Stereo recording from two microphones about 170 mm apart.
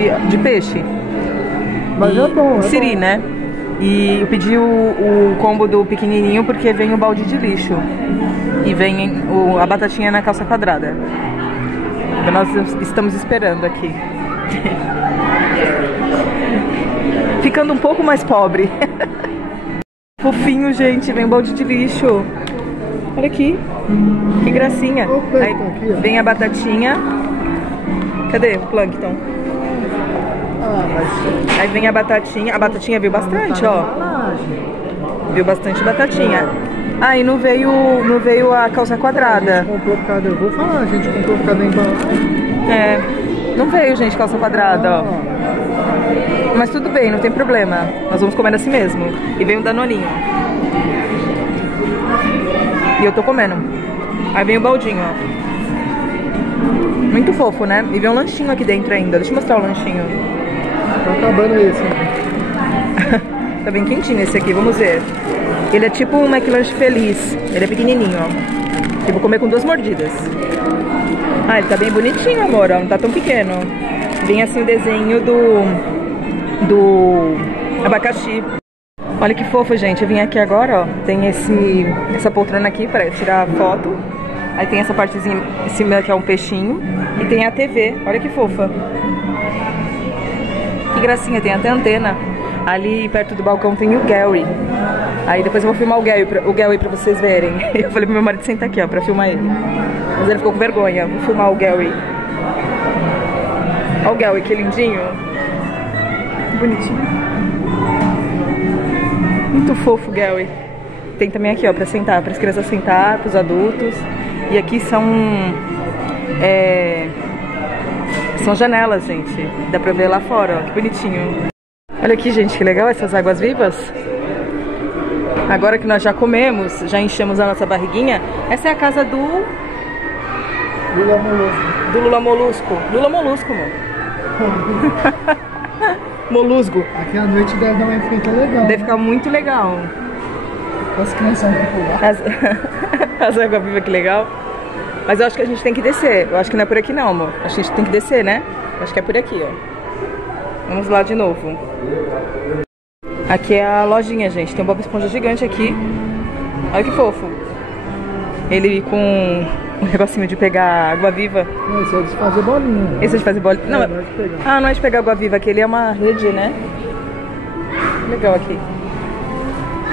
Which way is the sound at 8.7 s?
5° left (ahead or behind).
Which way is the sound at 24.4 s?
5° left (ahead or behind).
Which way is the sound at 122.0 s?
10° left (ahead or behind).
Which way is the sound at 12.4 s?
15° left (ahead or behind).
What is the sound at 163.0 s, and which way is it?
Speech, 10° left (ahead or behind).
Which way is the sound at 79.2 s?
5° left (ahead or behind).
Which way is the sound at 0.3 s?
25° left (ahead or behind).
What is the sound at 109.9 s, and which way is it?
Speech, 20° left (ahead or behind).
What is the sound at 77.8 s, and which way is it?
Speech, centre (ahead or behind).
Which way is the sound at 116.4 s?
15° left (ahead or behind).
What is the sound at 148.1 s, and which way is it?
Speech, 10° left (ahead or behind).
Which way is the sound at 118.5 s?
15° left (ahead or behind).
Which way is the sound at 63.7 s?
20° left (ahead or behind).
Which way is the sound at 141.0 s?
70° left (ahead or behind).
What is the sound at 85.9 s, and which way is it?
Speech, 15° left (ahead or behind).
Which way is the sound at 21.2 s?
15° left (ahead or behind).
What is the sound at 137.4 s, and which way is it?
A woman's voice, 80° left.